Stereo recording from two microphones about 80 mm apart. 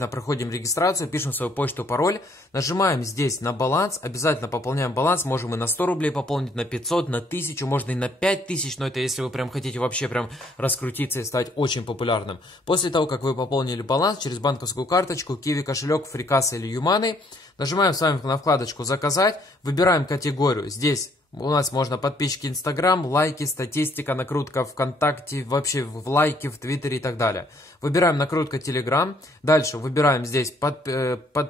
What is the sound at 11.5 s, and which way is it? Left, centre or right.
Speech, left.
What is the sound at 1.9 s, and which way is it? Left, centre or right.
Speech, left.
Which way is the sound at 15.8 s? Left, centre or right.
Left.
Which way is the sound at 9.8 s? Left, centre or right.
Centre.